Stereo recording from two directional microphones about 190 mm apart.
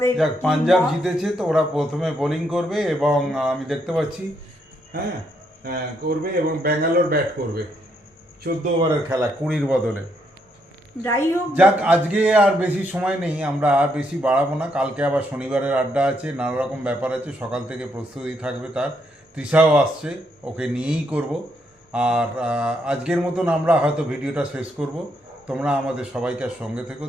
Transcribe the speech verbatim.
যাক পাঞ্জাব জিতেছে তো ওরা প্রথমে বোলিং করবে এবং আমি দেখতে পাচ্ছি হ্যাঁ করবে এবং ব্যাঙ্গালোর ব্যাট করবে চোদ্দ ওভারের খেলা কুড়ির বদলে। যাই হোক যাক আজকে আর বেশি সময় নেই, আমরা আর বেশি বাড়াবো না। কালকে আবার শনিবারের আড্ডা আছে, নানা রকম ব্যাপার আছে, সকাল থেকে প্রস্তুতি থাকবে তার। তৃষাও আসছে, ওকে নিয়েই করব। আর আজকের মতন আমরা হয়তো ভিডিওটা শেষ করব। তোমরা আমাদের সবাইকার সঙ্গে থেকো।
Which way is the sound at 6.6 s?
50° right (ahead or behind).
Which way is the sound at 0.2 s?
Centre (ahead or behind).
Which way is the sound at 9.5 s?
5° right (ahead or behind).